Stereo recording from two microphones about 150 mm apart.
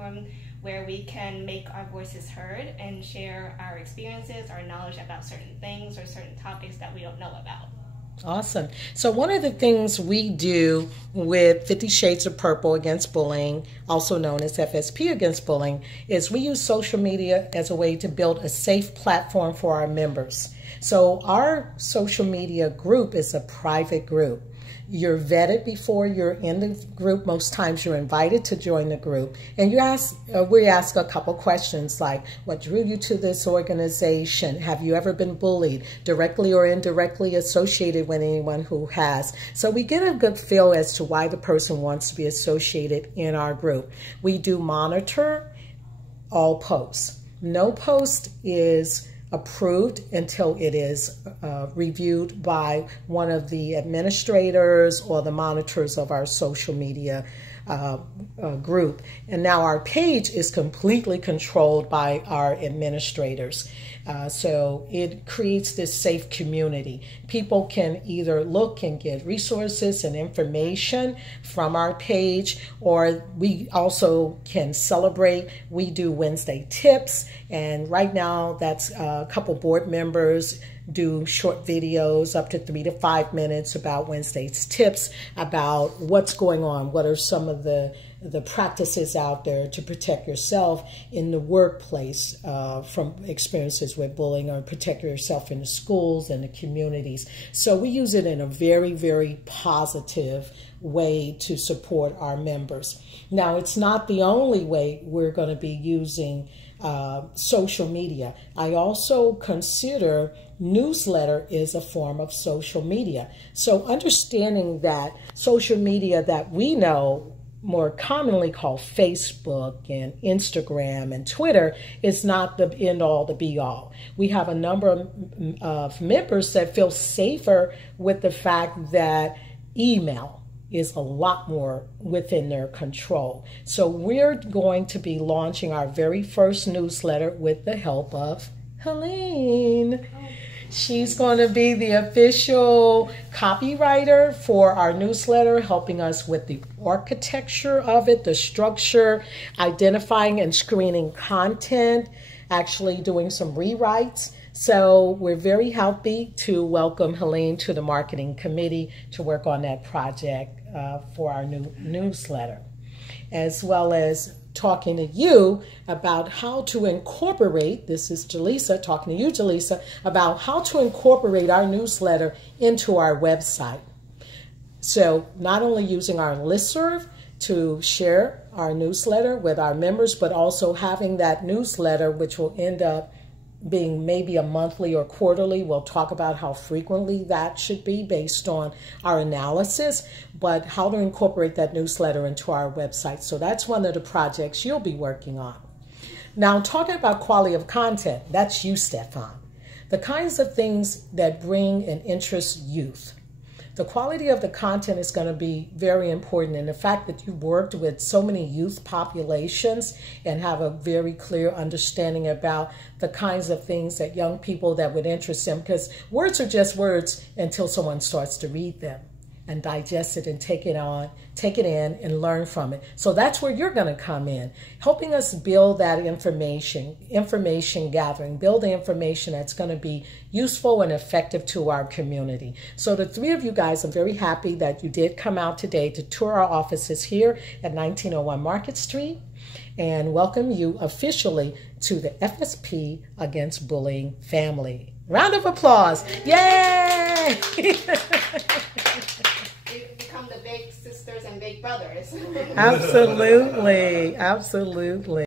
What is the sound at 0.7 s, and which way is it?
A woman's voice, 10° right (ahead or behind).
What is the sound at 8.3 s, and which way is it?
Speech, 5° left (ahead or behind).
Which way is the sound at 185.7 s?
15° right (ahead or behind).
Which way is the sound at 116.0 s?
20° left (ahead or behind).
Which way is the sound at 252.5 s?
10° right (ahead or behind).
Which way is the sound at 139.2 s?
10° left (ahead or behind).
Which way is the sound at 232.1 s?
10° right (ahead or behind).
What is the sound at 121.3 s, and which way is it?
Speech, 10° left (ahead or behind).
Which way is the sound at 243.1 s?
5° right (ahead or behind).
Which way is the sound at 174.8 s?
20° right (ahead or behind).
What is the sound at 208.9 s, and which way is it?
Speech, 15° right (ahead or behind).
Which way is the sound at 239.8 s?
20° right (ahead or behind).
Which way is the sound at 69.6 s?
5° left (ahead or behind).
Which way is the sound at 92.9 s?
50° left (ahead or behind).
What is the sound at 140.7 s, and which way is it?
A woman's voice, 5° left (ahead or behind).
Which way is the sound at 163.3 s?
10° right (ahead or behind).